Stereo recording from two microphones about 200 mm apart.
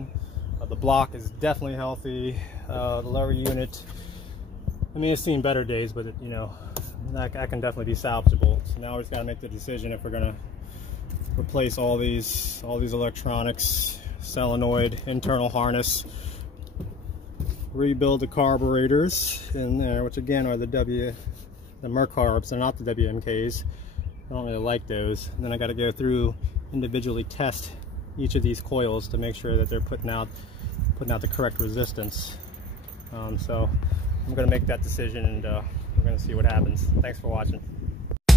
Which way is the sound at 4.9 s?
30° left (ahead or behind).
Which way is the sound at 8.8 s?
30° left (ahead or behind).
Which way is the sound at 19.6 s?
40° left (ahead or behind).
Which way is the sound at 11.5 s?
35° left (ahead or behind).